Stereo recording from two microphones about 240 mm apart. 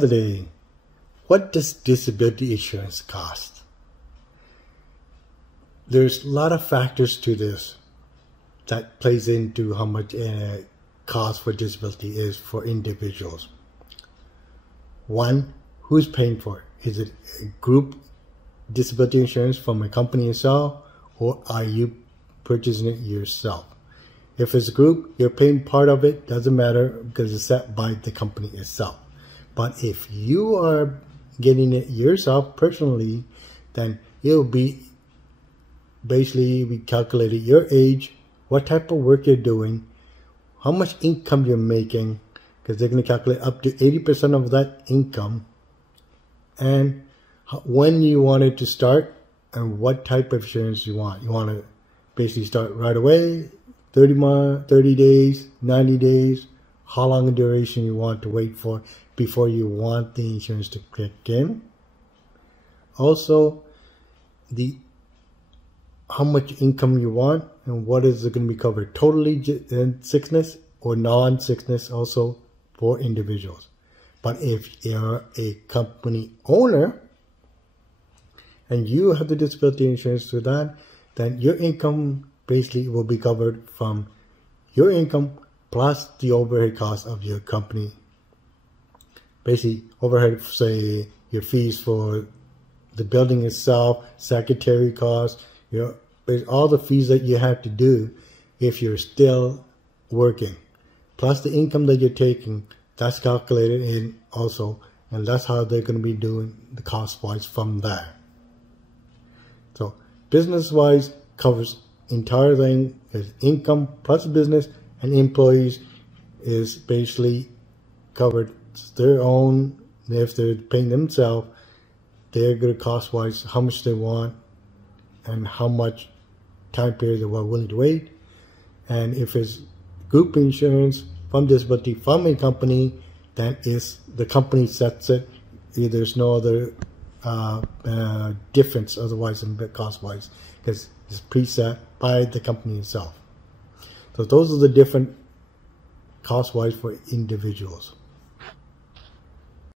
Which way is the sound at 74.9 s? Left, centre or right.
Centre.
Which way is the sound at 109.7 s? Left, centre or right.
Centre.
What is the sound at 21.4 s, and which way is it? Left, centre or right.
Speech, centre.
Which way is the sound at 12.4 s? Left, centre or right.
Centre.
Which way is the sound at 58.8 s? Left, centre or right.
Left.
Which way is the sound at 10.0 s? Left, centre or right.
Left.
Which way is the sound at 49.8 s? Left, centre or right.
Centre.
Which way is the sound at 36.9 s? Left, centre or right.
Centre.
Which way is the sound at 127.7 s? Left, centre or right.
Left.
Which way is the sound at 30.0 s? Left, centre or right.
Left.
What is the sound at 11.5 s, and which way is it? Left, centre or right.
Speech, left.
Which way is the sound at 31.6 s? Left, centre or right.
Left.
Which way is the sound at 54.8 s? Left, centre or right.
Left.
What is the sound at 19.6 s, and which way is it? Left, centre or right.
Speech, centre.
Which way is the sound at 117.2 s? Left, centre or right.
Centre.